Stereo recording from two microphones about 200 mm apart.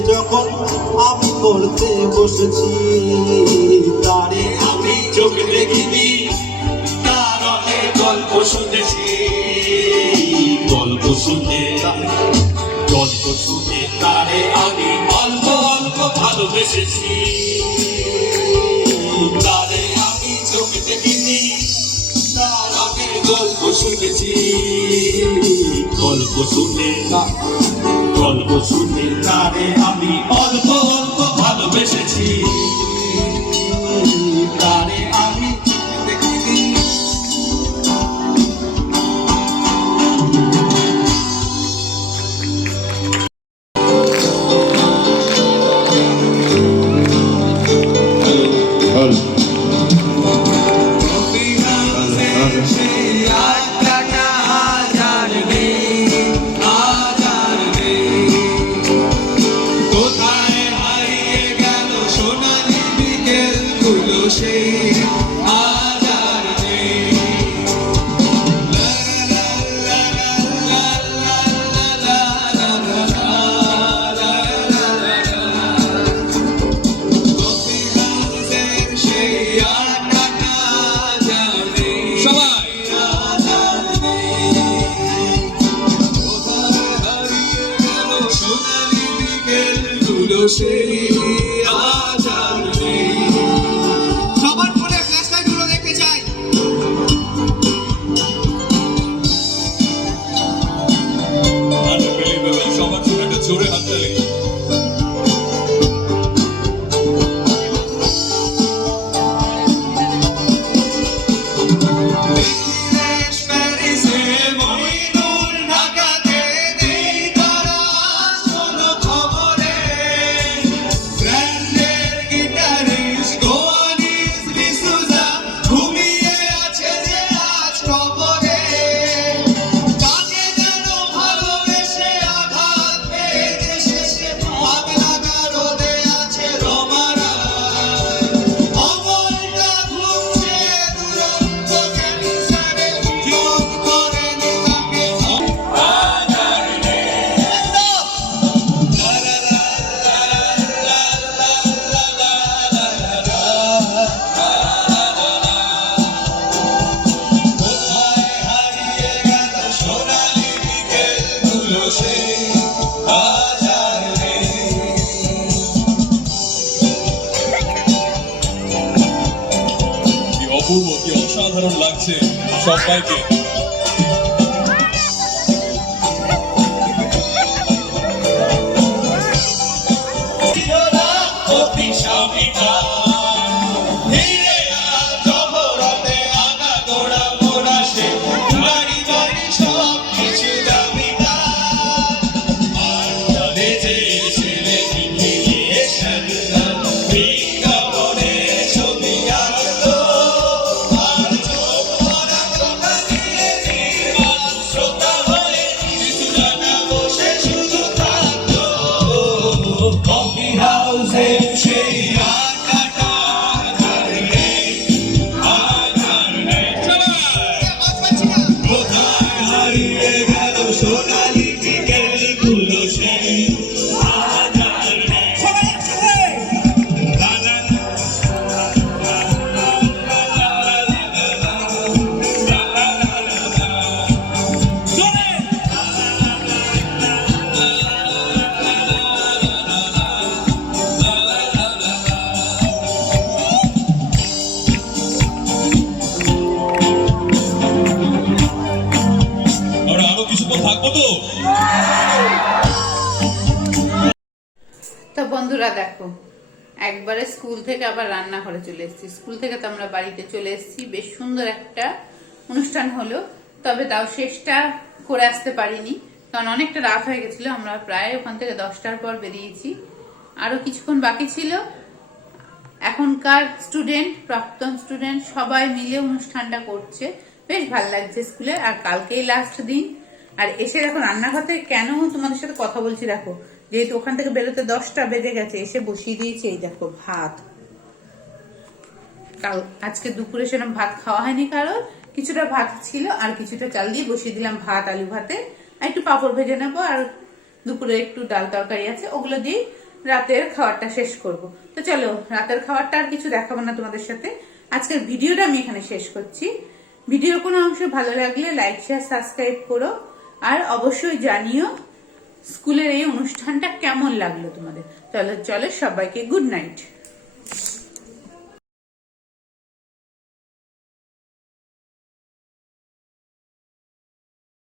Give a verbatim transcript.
যখন আমি পড়তে বসেছি তারে আমি চোখ দেখিনি, তার অনেক গল্প শুনেছি। গল্প শুনে গল্প শুনে তারে আমি অল্প অল্প ভালোবেসেছি। তারে আমি চোখ দেখিনি, তার অনেক গল্প শুনেছি। গল্প শুনে গল্প শুনে তারে আমি অল্প অল্প ভালোবেসেছি। তারে আমি দেখিনি। সবার ফোনে ফ্ল্যাশ লাইট গুলো দেখতে চাই। সবার ফোনে একটা জোরে হাত তালি। অসাধারণ লাগছে সবাইকে। তো বন্ধুরা দেখো একবারে স্কুল থেকে আবার রান্না ঘরে চলে এসেছি। স্কুল থেকে তো আমরা বাড়িতে চলে এসেছি, বেশ সুন্দর একটা অনুষ্ঠান হলো, তবে তাও শেষটা করে আসতে পারিনি কারণ অনেকটা রাত হয়ে গেছিল। আমরা প্রায় ওখান থেকে দশটার পর বেরিয়েছি, আরো কিছুক্ষণ বাকি ছিল। এখনকার স্টুডেন্ট, প্রাক্তন স্টুডেন্ট সবাই মিলে অনুষ্ঠানটা করছে, বেশ ভালো লাগছে স্কুলে। আর কালকেই লাস্ট দিন। আর এসে দেখো রান্নাঘর থেকে কেন তোমাদের সাথে কথা বলছি, দেখো যেহেতু ওখান থেকে বেরোতে দশটা বেজে গেছে, এসে বসিয়ে দিয়েছি এই দেখো ভাত। কাল আজকে দুপুরে সেরকম ভাত খাওয়া হয়নি কারোর, কিছুটা ভাত ছিল আর কিছুটা চাল দিয়ে বসিয়ে দিলাম ভাত, আলু ভাতে। আর একটু পাঁপড় ভেজে নেবো, আর দুপুরে একটু ডাল তরকারি আছে, ওগুলো দিয়ে রাতের খাবারটা শেষ করব। তো চলো রাতের খাবারটা আর কিছু দেখাবো না তোমাদের সাথে, আজকের ভিডিওটা আমি এখানে শেষ করছি। ভিডিও কোনো অংশ ভালো লাগলে লাইক শেয়ার সাবস্ক্রাইব করো, আর অবশ্যই জানিও স্কুলের এই অনুষ্ঠানটা কেমন লাগলো তোমাদের। চলো চলো সবাইকে গুড নাইট।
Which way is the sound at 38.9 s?
45° right (ahead or behind).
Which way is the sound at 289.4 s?
Centre (ahead or behind).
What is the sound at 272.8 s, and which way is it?
A woman's voice, 10° right (ahead or behind).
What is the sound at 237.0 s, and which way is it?
Music, 70° right (ahead or behind).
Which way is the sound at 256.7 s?
10° right (ahead or behind).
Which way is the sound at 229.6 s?
65° right (ahead or behind).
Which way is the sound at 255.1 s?
5° right (ahead or behind).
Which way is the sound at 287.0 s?
40° right (ahead or behind).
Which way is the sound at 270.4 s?
5° right (ahead or behind).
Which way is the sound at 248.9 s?
70° right (ahead or behind).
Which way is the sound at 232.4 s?
60° right (ahead or behind).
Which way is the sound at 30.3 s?
45° right (ahead or behind).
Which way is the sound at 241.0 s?
70° right (ahead or behind).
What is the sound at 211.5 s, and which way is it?
Music, 65° right (ahead or behind).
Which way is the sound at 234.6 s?
70° right (ahead or behind).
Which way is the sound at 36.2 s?
45° right (ahead or behind).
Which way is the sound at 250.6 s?
70° right (ahead or behind).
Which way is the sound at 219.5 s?
70° right (ahead or behind).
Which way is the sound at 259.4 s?
5° right (ahead or behind).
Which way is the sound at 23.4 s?
55° right (ahead or behind).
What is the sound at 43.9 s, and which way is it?
Music, 20° right (ahead or behind).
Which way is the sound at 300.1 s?
10° right (ahead or behind).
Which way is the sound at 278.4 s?
10° right (ahead or behind).